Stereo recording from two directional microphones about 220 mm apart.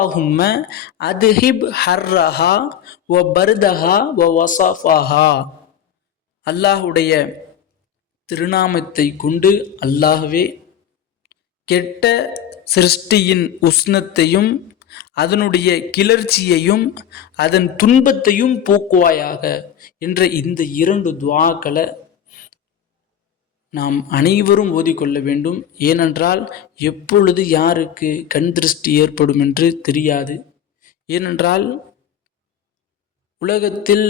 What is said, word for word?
அல்லாஹும்ம அதுஹிப் ஹர்ரஹா வ பர்தஹா வ வஸஃபஹா. அல்லாஹுடைய திருநாமத்தை கொண்டு அல்லாஹ்வே கெட்ட சிருஷ்டியின் உஷ்ணத்தையும் அதனுடைய கிளர்ச்சியையும் அதன் துன்பத்தையும் போக்குவாயாக என்ற இந்த இரண்டு துஆக்களை நாம் அனைவரும் ஓதிக்கொள்ள வேண்டும். ஏனென்றால் எப்பொழுது யாருக்கு கண் திருஷ்டி ஏற்படும் என்று தெரியாது. ஏனென்றால் உலகத்தில்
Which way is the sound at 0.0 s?
40° left (ahead or behind).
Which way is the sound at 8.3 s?
45° left (ahead or behind).